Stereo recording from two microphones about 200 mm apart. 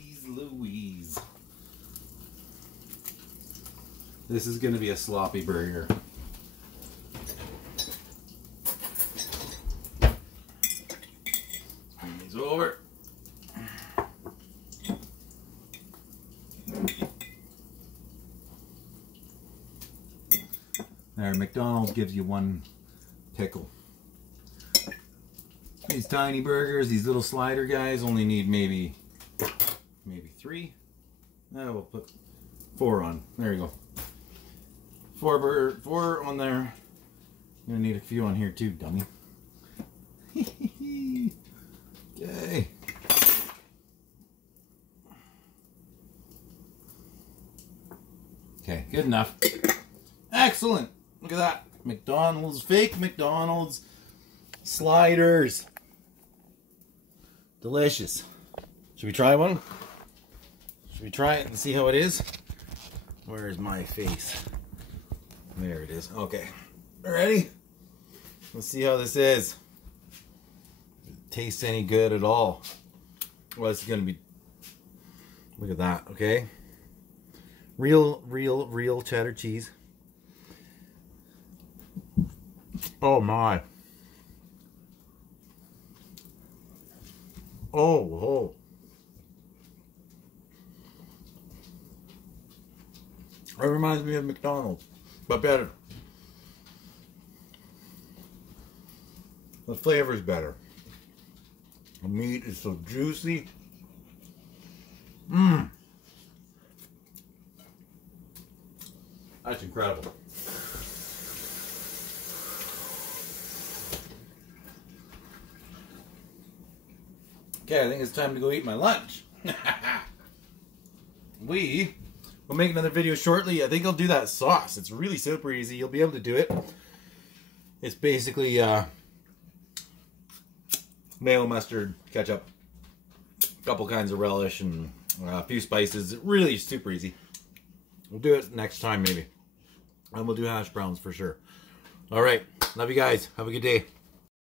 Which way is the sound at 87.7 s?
20° left (ahead or behind).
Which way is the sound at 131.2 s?
5° left (ahead or behind).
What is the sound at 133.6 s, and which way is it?
Speech, 5° left (ahead or behind).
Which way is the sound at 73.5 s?
15° left (ahead or behind).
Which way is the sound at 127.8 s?
Centre (ahead or behind).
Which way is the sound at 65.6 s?
Centre (ahead or behind).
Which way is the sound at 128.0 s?
20° right (ahead or behind).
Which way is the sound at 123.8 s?
10° left (ahead or behind).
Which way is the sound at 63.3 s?
5° right (ahead or behind).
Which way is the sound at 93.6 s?
5° left (ahead or behind).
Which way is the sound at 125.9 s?
10° right (ahead or behind).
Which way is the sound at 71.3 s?
10° left (ahead or behind).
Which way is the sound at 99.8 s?
20° left (ahead or behind).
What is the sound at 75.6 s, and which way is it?
Speech, 5° right (ahead or behind).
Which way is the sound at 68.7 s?
15° left (ahead or behind).